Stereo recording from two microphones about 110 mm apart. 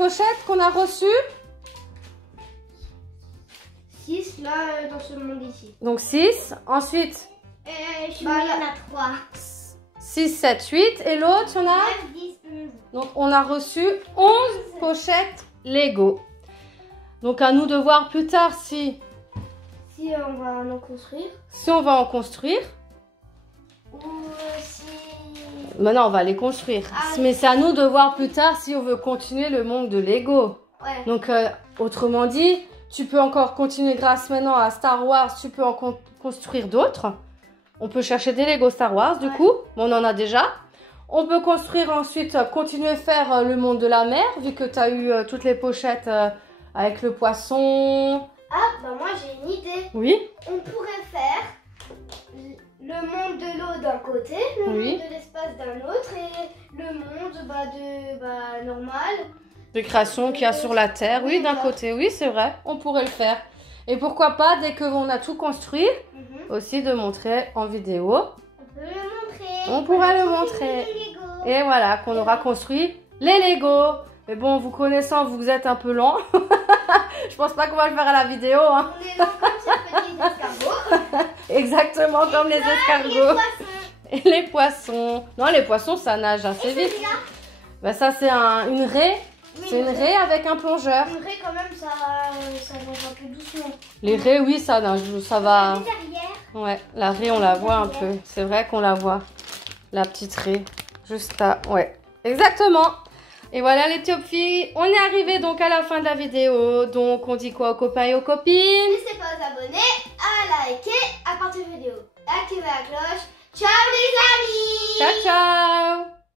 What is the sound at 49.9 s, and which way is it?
Speech, 30° right (ahead or behind).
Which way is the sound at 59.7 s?
Centre (ahead or behind).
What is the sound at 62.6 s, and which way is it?
Speech, 45° right (ahead or behind).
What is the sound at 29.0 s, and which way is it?
Speech, 10° left (ahead or behind).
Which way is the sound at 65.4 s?
15° right (ahead or behind).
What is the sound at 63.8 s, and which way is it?
A woman's voice, 35° right (ahead or behind).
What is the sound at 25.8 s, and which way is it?
Speech, centre (ahead or behind).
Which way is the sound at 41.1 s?
15° right (ahead or behind).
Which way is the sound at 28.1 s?
30° left (ahead or behind).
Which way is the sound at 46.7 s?
25° right (ahead or behind).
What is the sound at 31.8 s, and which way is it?
A woman's voice, 20° right (ahead or behind).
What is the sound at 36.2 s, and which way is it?
Speech, 5° right (ahead or behind).